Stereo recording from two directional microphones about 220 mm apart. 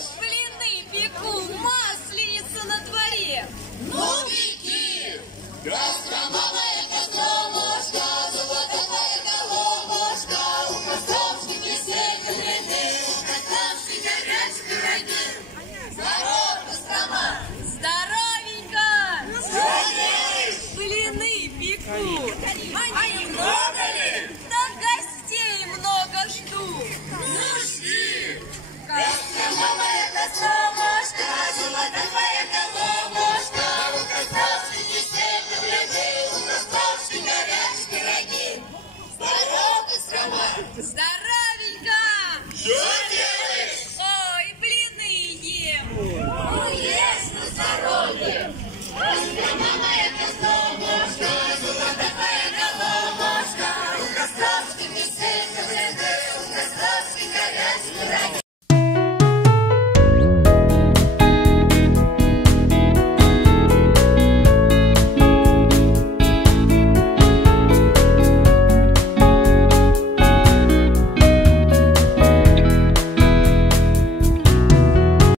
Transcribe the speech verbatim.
Блины пеку, масленица на дворе. Ну пеки! Гастромовая костромушка, золотая головушка, у костромской кисель дряны, у костромской горячие пироги. Здорово, Кострома! Здоровенько! Что блины пеку. Они много ли? Да гостей много жду. Ну жди! Костромовая костромушка, золотая головушка, у костромской кисель дряны, у костромской горячие пироги. Здорово, Кострома! Здоровенько! Что делаешь? Ой, блины ем. Ну, ешь на здоровье. Костромовая костромушка, золотая головушка, у костромской кисель дряны, у костромской горячие пироги.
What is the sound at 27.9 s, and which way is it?
Music, 60° left (ahead or behind).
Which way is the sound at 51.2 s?
15° right (ahead or behind).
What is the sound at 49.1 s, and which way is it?
Music, 40° right (ahead or behind).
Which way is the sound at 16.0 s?
35° left (ahead or behind).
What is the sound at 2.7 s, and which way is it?
Music, 15° left (ahead or behind).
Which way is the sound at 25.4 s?
25° left (ahead or behind).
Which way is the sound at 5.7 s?
20° left (ahead or behind).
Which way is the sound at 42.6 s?
60° left (ahead or behind).